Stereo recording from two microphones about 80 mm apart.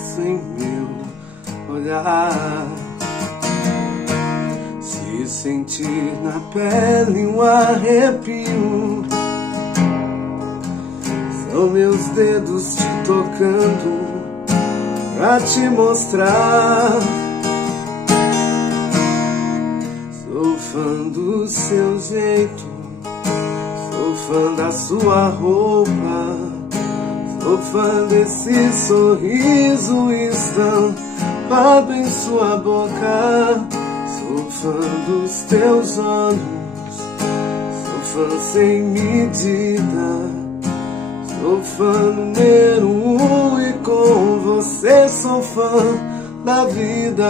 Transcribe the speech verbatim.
sem meu olhar. Se sentir na pele um arrepio, são meus dedos te tocando pra te mostrar. Sou fã do seu jeito, sou fã da sua roupa, sou fã desse sorriso estampado em sua boca. Sou fã dos teus olhos, sou fã sem medida. Sou fã número um e com você sou fã da vida.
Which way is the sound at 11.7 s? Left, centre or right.
Right.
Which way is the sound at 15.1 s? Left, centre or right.
Right.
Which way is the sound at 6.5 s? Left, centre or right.
Right.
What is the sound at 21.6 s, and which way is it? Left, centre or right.
Music, right.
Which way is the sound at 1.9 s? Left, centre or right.
Right.